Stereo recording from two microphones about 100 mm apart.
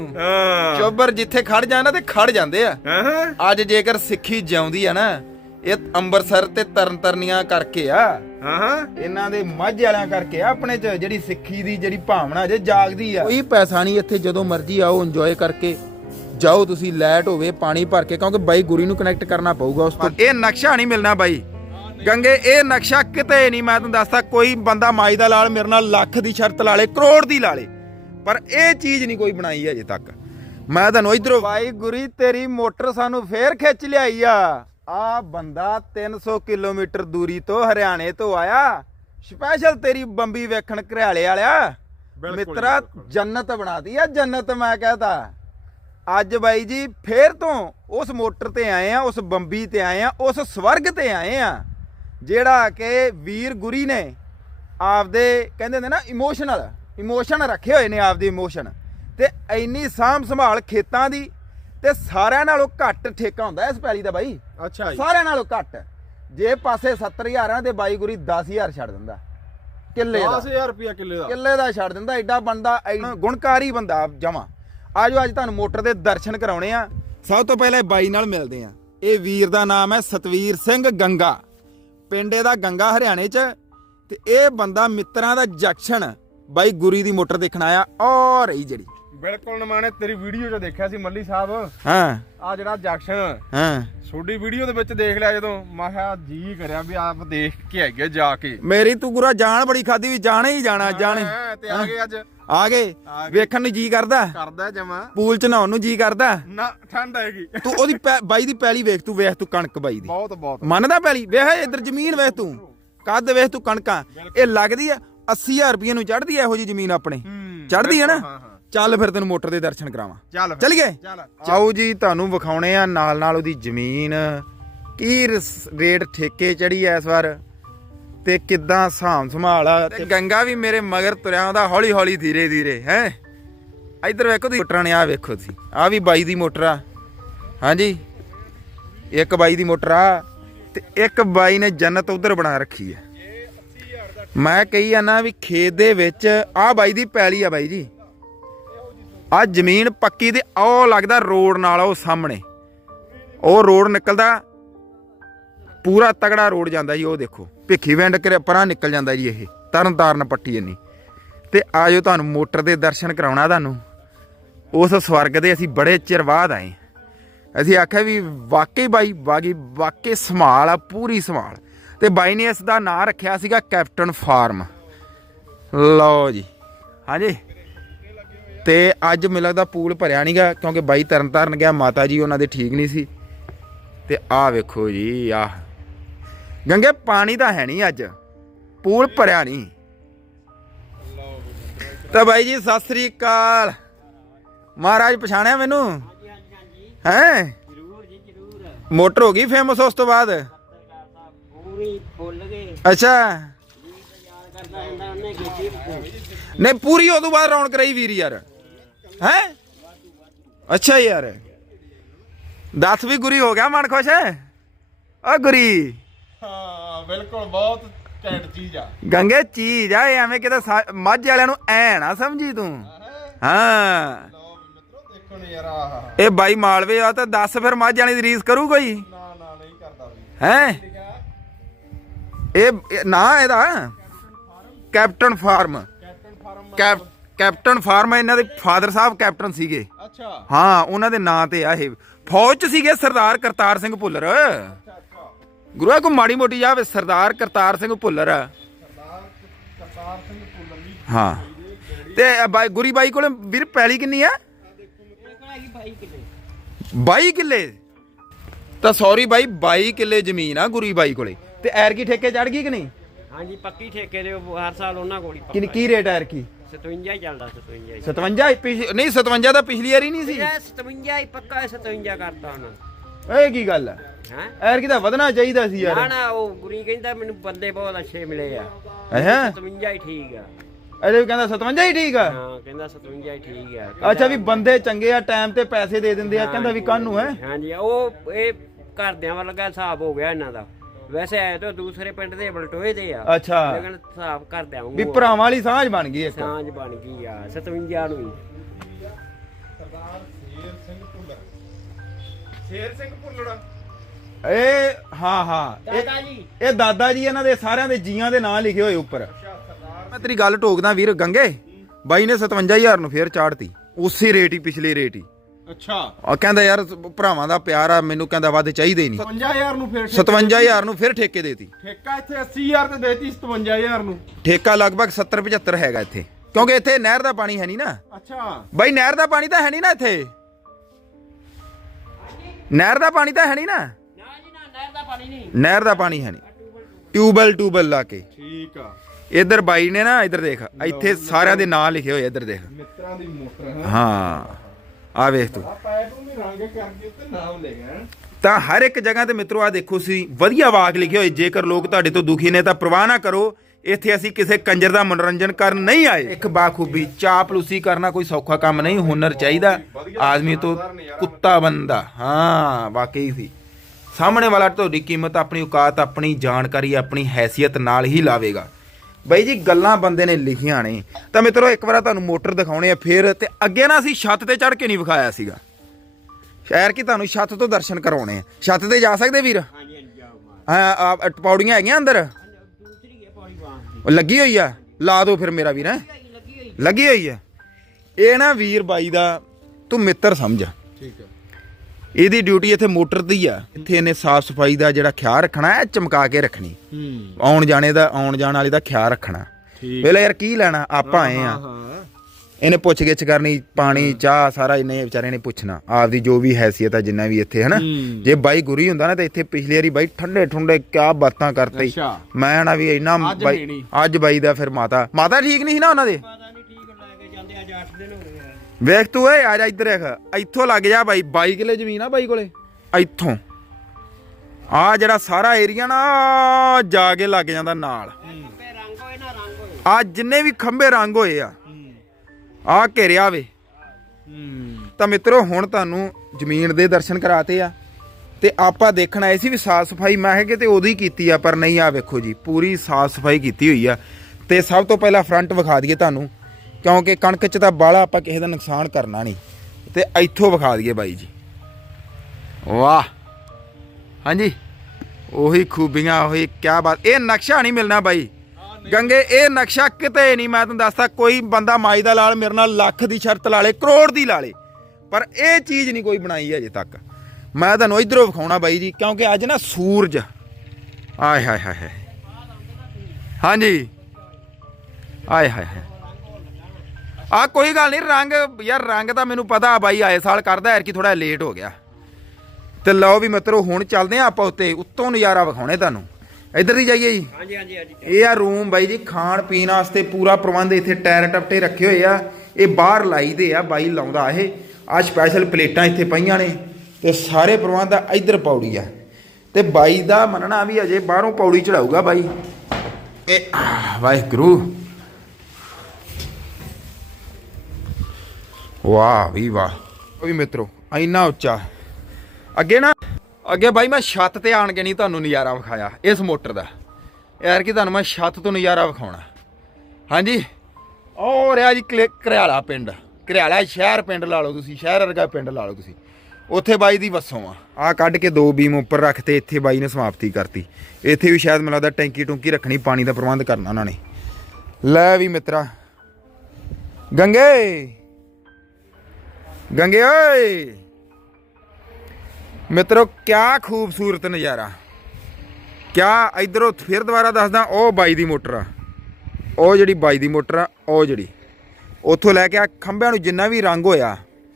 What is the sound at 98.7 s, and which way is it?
Speech, 15° right (ahead or behind).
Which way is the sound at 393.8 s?
80° right.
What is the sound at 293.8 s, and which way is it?
Speech, 40° right (ahead or behind).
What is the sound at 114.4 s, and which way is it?
Speech, 20° right (ahead or behind).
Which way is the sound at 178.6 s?
35° right (ahead or behind).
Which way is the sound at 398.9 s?
30° right (ahead or behind).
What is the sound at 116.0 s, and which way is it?
Speech, 10° right (ahead or behind).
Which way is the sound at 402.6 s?
75° right (ahead or behind).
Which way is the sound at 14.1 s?
50° right (ahead or behind).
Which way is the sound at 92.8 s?
55° left (ahead or behind).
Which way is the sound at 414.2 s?
25° right (ahead or behind).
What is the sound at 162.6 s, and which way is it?
Speech, 25° right (ahead or behind).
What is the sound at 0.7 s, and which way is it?
A man's voice, 5° right (ahead or behind).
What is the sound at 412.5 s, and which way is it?
A man's voice, 25° right (ahead or behind).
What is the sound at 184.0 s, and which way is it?
Speech, 10° right (ahead or behind).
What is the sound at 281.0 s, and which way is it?
A man's voice, centre (ahead or behind).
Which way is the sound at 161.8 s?
30° right (ahead or behind).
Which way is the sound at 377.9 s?
25° right (ahead or behind).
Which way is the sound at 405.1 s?
30° right (ahead or behind).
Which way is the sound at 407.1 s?
10° right (ahead or behind).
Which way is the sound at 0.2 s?
25° right (ahead or behind).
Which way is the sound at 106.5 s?
20° left (ahead or behind).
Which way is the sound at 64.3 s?
40° right (ahead or behind).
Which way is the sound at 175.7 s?
40° right (ahead or behind).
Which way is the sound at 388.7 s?
90° right.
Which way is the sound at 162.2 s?
45° right (ahead or behind).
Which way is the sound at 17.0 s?
55° right (ahead or behind).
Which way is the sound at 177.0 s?
25° right (ahead or behind).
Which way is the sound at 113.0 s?
10° right (ahead or behind).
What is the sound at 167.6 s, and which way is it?
A man's voice, 35° right (ahead or behind).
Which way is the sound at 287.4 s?
45° right (ahead or behind).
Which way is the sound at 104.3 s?
Centre (ahead or behind).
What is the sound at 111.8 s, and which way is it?
Speech, 30° right (ahead or behind).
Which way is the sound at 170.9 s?
45° right (ahead or behind).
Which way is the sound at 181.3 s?
45° right (ahead or behind).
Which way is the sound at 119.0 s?
20° right (ahead or behind).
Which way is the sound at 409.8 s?
40° right (ahead or behind).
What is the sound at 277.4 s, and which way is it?
Speech, 40° right (ahead or behind).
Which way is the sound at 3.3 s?
10° left (ahead or behind).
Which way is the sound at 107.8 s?
40° right (ahead or behind).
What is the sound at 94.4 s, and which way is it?
Speech, 90° left.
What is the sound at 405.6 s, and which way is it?
A man's voice, 20° right (ahead or behind).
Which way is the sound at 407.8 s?
50° right (ahead or behind).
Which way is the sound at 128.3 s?
20° right (ahead or behind).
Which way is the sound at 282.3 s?
55° right (ahead or behind).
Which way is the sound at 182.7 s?
20° right (ahead or behind).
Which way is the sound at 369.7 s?
25° right (ahead or behind).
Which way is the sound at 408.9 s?
20° right (ahead or behind).